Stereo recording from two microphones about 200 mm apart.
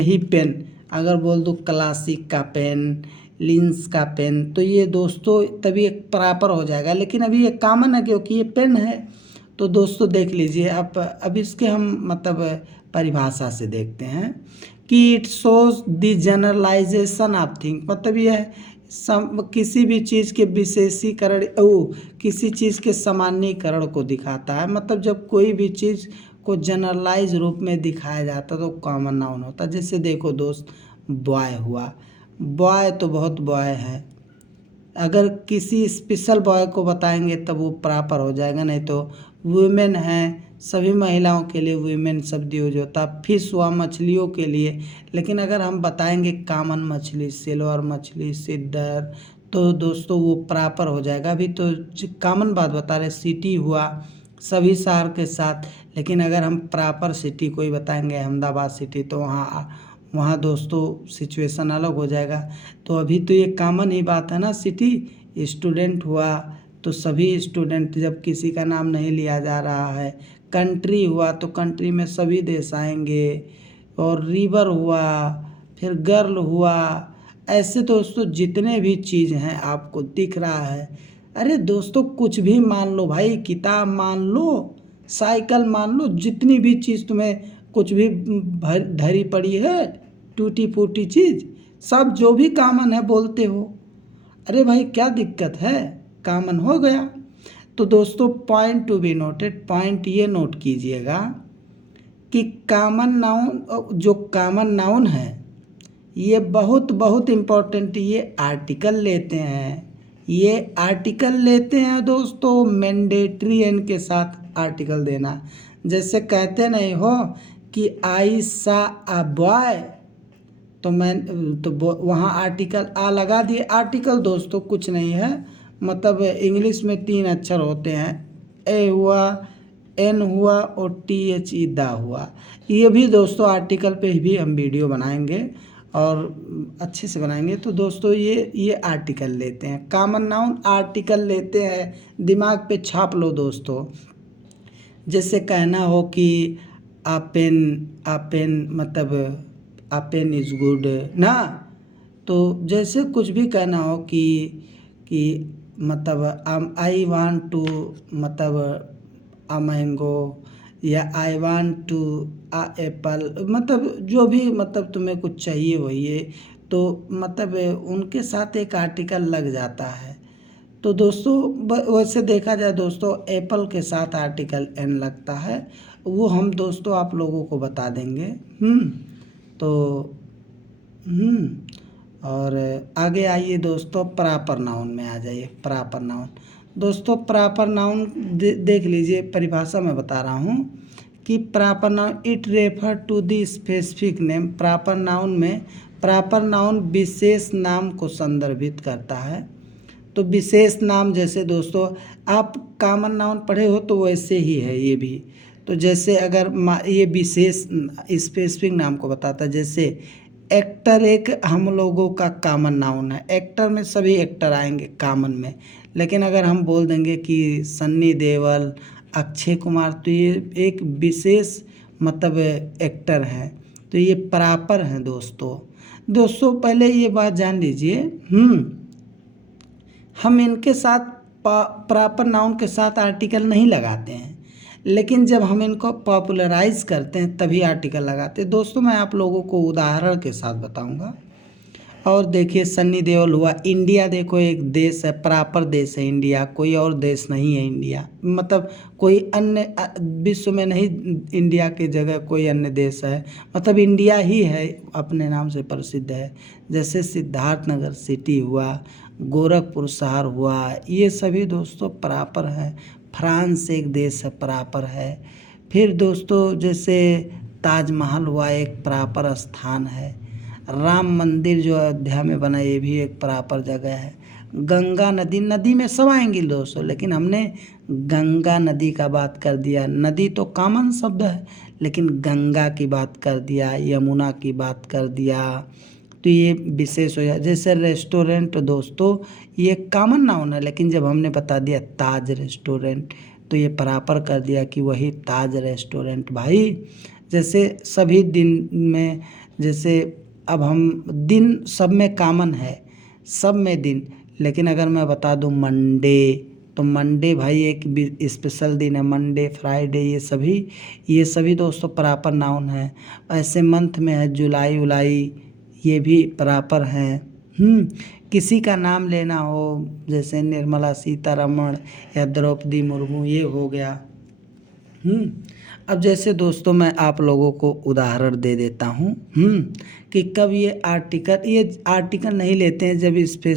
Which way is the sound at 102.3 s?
30° right (ahead or behind).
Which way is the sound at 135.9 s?
25° right (ahead or behind).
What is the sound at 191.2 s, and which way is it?
Speech, 35° right (ahead or behind).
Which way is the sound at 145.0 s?
30° right (ahead or behind).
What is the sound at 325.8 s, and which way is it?
A man's voice, 45° right (ahead or behind).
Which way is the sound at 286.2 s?
35° right (ahead or behind).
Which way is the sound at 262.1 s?
30° right (ahead or behind).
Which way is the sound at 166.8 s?
30° right (ahead or behind).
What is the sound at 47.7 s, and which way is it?
Speech, 30° right (ahead or behind).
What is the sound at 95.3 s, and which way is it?
Speech, 30° right (ahead or behind).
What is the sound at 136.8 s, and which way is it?
Speech, 30° right (ahead or behind).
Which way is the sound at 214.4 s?
35° right (ahead or behind).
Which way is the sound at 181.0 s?
25° right (ahead or behind).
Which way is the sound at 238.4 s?
35° right (ahead or behind).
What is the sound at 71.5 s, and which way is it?
Speech, 30° right (ahead or behind).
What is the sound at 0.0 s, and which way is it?
A woman's voice, 30° right (ahead or behind).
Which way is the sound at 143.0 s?
30° right (ahead or behind).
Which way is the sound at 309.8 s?
30° right (ahead or behind).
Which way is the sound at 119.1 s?
25° right (ahead or behind).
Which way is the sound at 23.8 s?
30° right (ahead or behind).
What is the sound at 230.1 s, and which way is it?
Speech, 30° right (ahead or behind).